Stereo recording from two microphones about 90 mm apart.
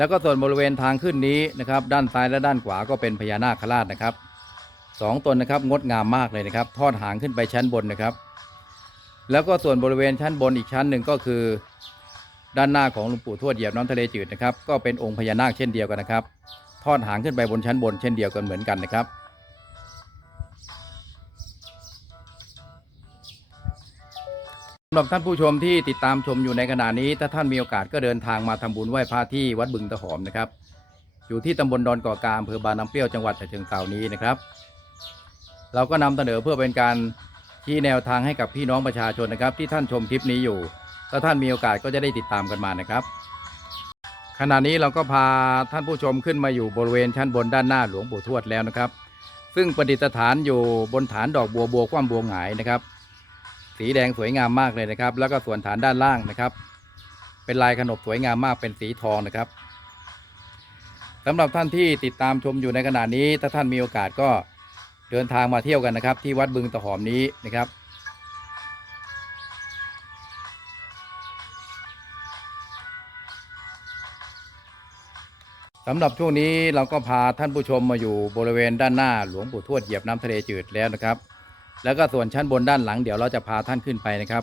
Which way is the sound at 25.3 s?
15° left (ahead or behind).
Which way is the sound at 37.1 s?
40° left (ahead or behind).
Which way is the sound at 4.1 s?
40° left (ahead or behind).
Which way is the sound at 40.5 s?
45° left (ahead or behind).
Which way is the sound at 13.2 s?
5° left (ahead or behind).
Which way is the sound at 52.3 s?
Centre (ahead or behind).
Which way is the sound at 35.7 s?
10° left (ahead or behind).